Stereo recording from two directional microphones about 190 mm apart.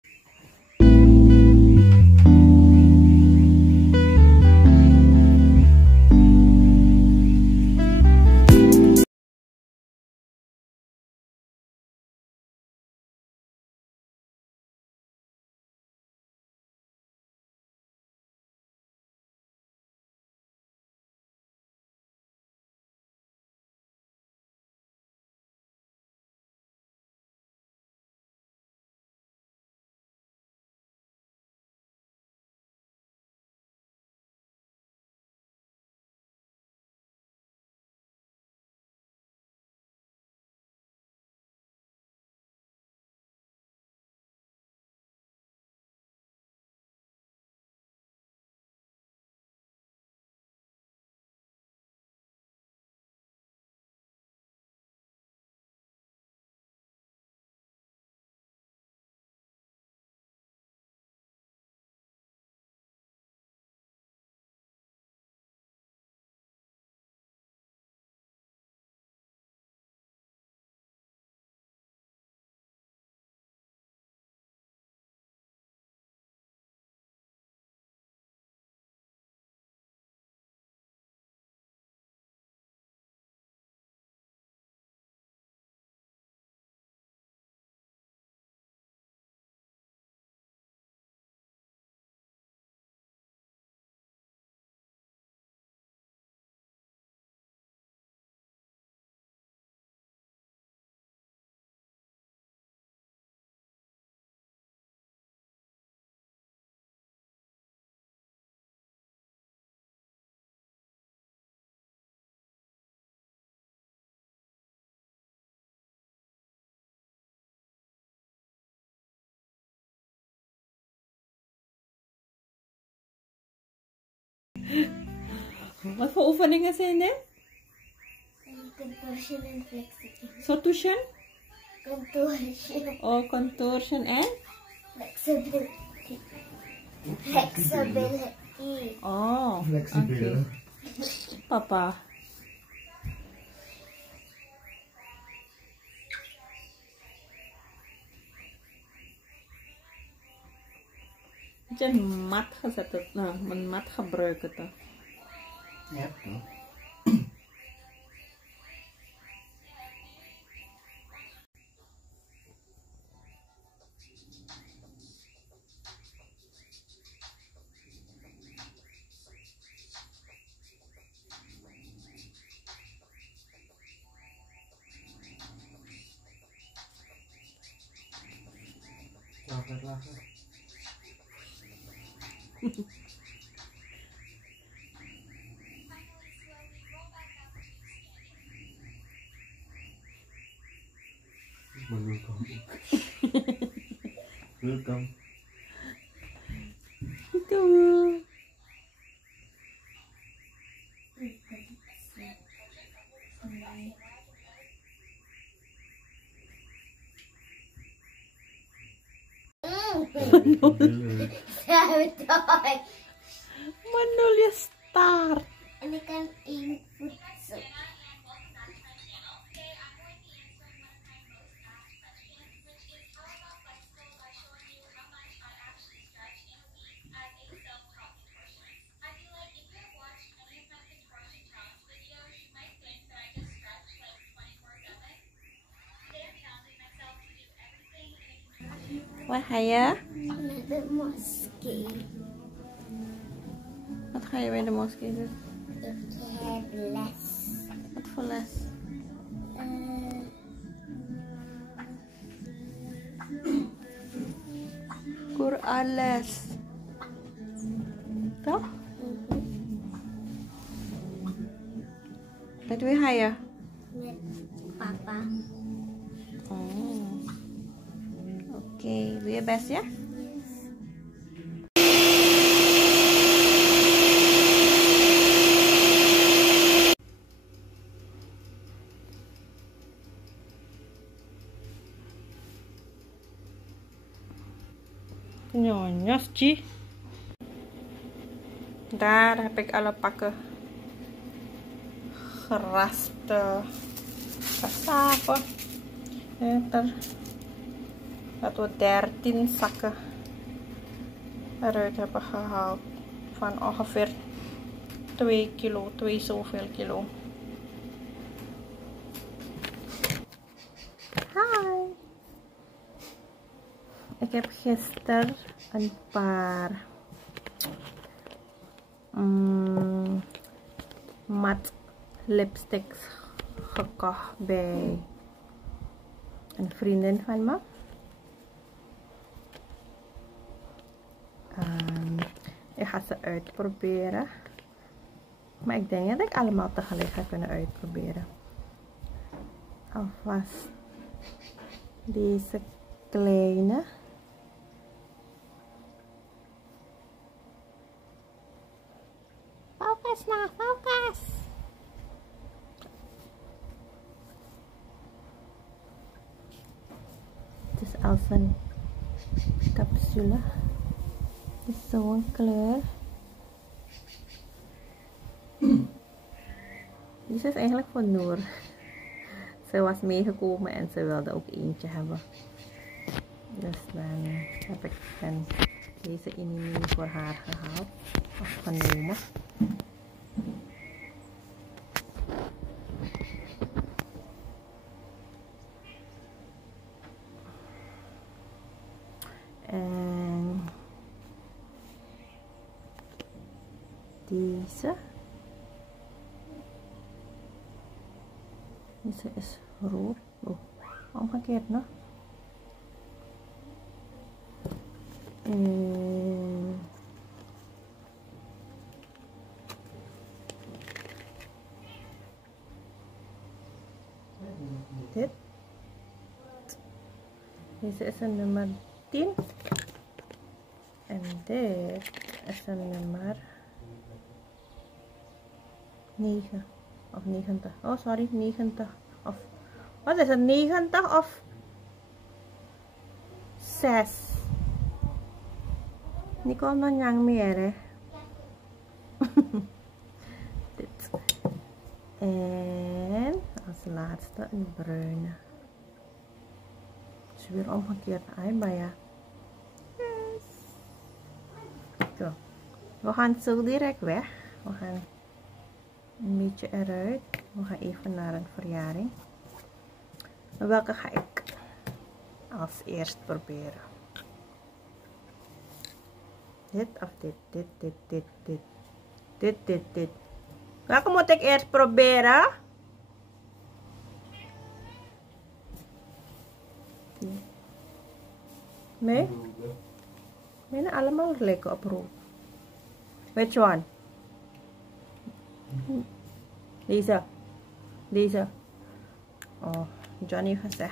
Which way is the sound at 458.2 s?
Centre (ahead or behind).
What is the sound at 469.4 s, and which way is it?
Speech, 5° right (ahead or behind).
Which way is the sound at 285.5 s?
5° right (ahead or behind).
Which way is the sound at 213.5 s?
30° left (ahead or behind).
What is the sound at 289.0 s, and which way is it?
A woman's voice, centre (ahead or behind).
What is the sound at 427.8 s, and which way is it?
A woman's voice, 5° right (ahead or behind).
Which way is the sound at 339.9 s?
10° right (ahead or behind).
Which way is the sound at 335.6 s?
10° right (ahead or behind).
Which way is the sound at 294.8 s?
5° left (ahead or behind).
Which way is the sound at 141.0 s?
20° left (ahead or behind).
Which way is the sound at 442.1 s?
10° right (ahead or behind).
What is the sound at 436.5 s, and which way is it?
Speech, 10° right (ahead or behind).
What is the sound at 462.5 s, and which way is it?
Speech, centre (ahead or behind).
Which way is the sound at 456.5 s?
10° right (ahead or behind).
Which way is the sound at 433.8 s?
10° right (ahead or behind).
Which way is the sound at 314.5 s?
10° right (ahead or behind).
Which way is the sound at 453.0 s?
10° right (ahead or behind).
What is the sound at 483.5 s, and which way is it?
Speech, 10° right (ahead or behind).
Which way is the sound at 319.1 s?
10° right (ahead or behind).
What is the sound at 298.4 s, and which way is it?
A woman's voice, 5° right (ahead or behind).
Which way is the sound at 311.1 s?
10° right (ahead or behind).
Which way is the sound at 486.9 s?
10° right (ahead or behind).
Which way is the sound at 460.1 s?
5° right (ahead or behind).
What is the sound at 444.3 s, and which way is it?
Speech, 5° right (ahead or behind).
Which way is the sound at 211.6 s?
25° right (ahead or behind).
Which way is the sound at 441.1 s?
30° left (ahead or behind).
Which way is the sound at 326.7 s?
10° right (ahead or behind).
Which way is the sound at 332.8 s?
10° right (ahead or behind).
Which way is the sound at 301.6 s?
Centre (ahead or behind).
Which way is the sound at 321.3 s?
10° right (ahead or behind).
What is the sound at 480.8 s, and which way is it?
Speech, 10° right (ahead or behind).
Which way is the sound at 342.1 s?
15° right (ahead or behind).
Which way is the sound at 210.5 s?
35° left (ahead or behind).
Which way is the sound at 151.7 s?
25° left (ahead or behind).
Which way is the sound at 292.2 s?
Centre (ahead or behind).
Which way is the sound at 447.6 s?
10° right (ahead or behind).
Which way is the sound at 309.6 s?
60° left (ahead or behind).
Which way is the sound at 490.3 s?
Centre (ahead or behind).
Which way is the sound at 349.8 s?
25° right (ahead or behind).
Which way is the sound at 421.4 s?
5° left (ahead or behind).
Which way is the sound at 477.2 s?
15° right (ahead or behind).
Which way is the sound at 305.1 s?
5° right (ahead or behind).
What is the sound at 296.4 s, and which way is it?
A woman's voice, 5° right (ahead or behind).